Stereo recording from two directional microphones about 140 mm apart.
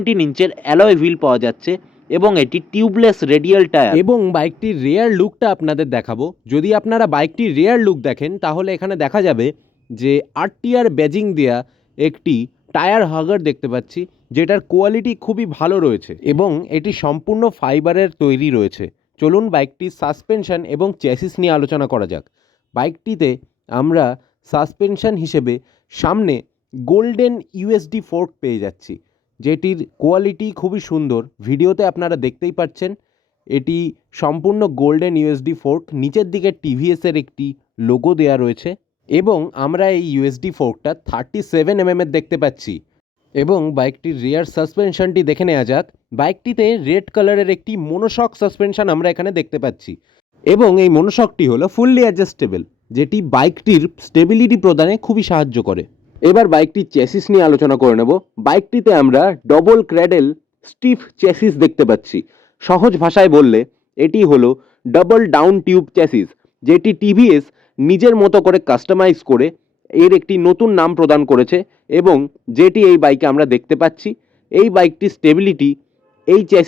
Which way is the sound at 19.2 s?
45° left (ahead or behind).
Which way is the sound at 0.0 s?
10° left (ahead or behind).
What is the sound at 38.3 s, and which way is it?
Speech, 40° left (ahead or behind).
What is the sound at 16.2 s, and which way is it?
Speech, 35° left (ahead or behind).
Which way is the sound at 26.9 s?
30° left (ahead or behind).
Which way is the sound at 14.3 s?
20° left (ahead or behind).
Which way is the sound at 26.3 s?
25° left (ahead or behind).